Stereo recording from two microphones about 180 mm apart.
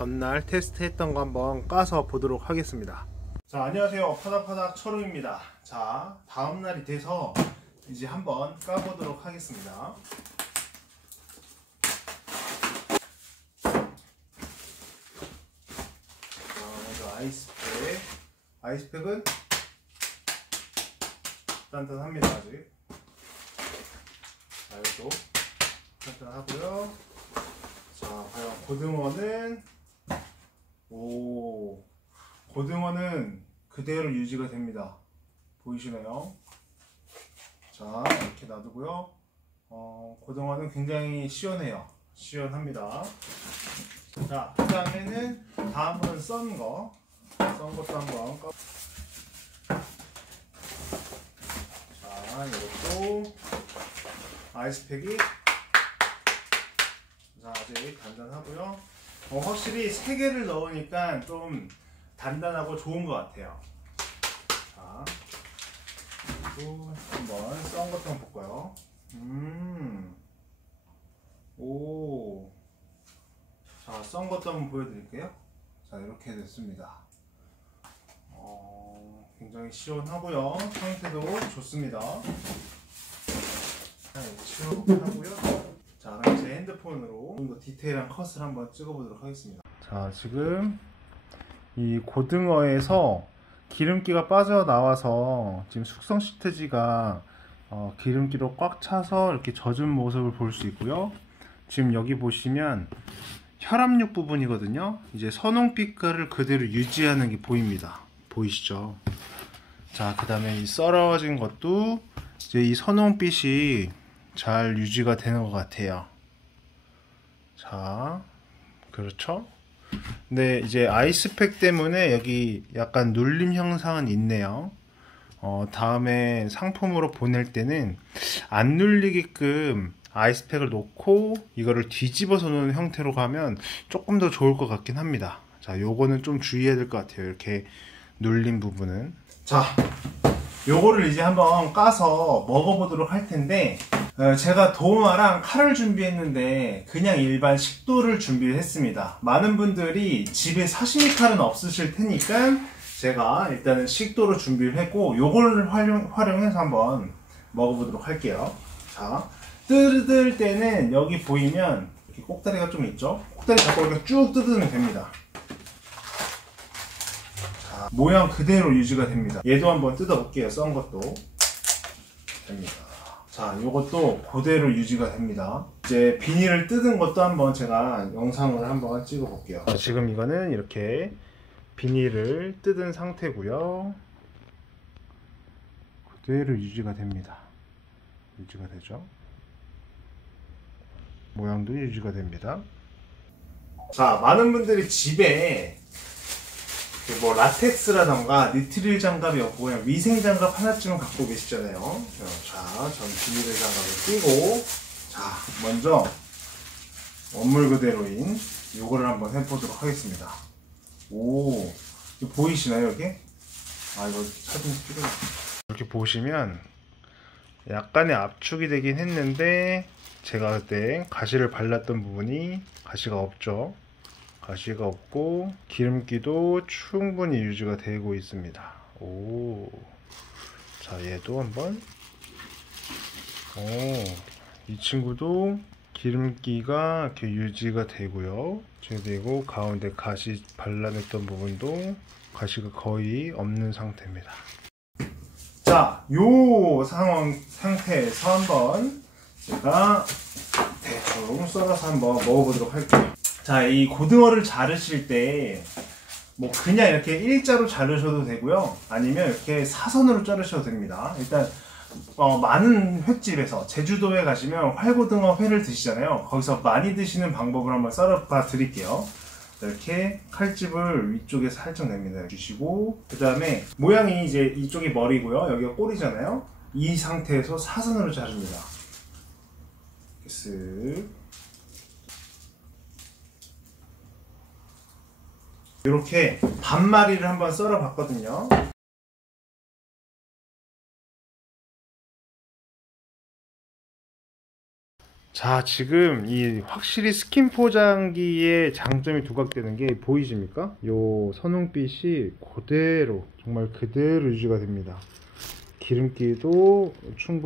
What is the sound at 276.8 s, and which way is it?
Speech, 5° left (ahead or behind).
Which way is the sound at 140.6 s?
Centre (ahead or behind).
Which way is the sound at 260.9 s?
5° left (ahead or behind).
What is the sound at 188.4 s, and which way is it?
Speech, 10° right (ahead or behind).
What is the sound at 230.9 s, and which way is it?
Speech, centre (ahead or behind).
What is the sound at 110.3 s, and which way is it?
Speech, 5° right (ahead or behind).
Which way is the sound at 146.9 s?
Centre (ahead or behind).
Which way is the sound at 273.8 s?
5° left (ahead or behind).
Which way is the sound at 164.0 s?
5° left (ahead or behind).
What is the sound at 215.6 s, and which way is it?
Speech, 5° right (ahead or behind).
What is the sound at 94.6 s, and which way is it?
Speech, 15° right (ahead or behind).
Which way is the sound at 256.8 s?
Centre (ahead or behind).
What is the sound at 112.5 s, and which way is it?
Speech, 15° right (ahead or behind).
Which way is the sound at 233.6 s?
10° left (ahead or behind).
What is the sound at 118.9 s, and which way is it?
Speech, 5° right (ahead or behind).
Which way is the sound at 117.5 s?
5° right (ahead or behind).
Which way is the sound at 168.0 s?
Centre (ahead or behind).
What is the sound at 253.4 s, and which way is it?
Speech, 5° left (ahead or behind).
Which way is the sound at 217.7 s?
5° right (ahead or behind).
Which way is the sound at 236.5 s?
5° right (ahead or behind).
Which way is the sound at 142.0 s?
Centre (ahead or behind).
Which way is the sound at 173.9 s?
Centre (ahead or behind).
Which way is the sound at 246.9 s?
Centre (ahead or behind).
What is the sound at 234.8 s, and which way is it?
Speech, 5° right (ahead or behind).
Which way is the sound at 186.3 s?
10° right (ahead or behind).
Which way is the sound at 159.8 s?
Centre (ahead or behind).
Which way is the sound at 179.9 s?
20° right (ahead or behind).